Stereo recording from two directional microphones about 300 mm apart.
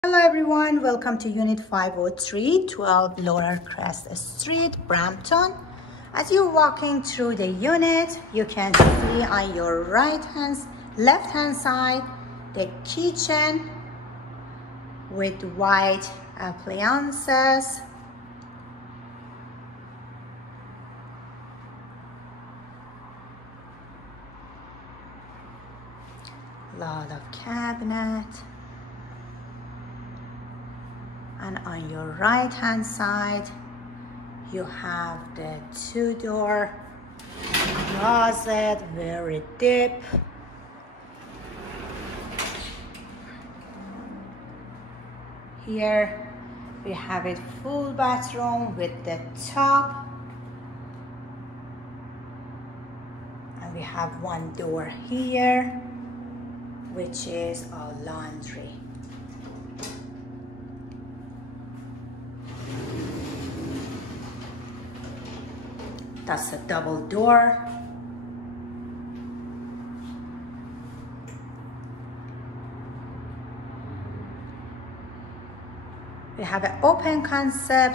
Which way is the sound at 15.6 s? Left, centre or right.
Centre.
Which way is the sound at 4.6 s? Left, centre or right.
Centre.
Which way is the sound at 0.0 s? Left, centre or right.
Centre.